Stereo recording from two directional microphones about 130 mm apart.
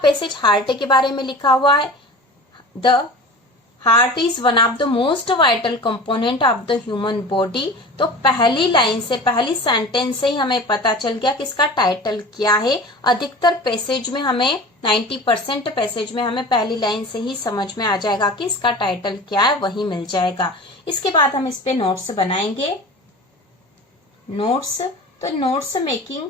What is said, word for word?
Passage heart के बारे में लिखा हुआ है। The heart is one of the most vital component of the human body. तो पहली लाइन से, पहली सेंटेंस से ही हमें पता चल गया कि इसका टाइटल क्या है। अधिकतर पैसेज में हमें नब्बे परसेंट पैसेज में हमें पहली लाइन से ही समझ में आ जाएगा कि इसका टाइटल क्या है, वही मिल जाएगा। इसके बाद हम इस पे नोट्स बनाएंगे। नोट्स, तो नोट्स मेकिंग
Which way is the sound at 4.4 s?
35° left (ahead or behind).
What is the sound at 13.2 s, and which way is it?
Speech, 35° left (ahead or behind).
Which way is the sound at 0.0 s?
40° left (ahead or behind).